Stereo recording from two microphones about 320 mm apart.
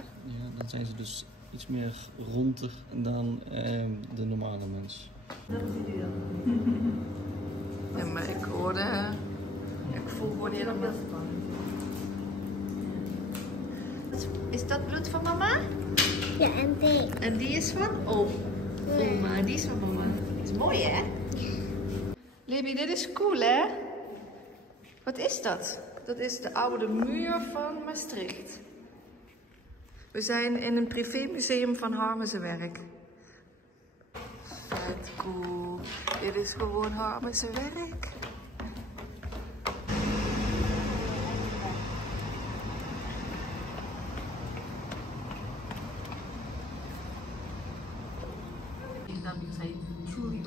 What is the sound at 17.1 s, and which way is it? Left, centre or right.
A man's voice, centre.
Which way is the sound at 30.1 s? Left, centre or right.
Centre.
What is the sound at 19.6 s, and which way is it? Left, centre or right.
A woman's voice, left.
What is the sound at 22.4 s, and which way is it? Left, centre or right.
A man's voice, centre.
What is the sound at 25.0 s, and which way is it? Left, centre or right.
A man's voice, centre.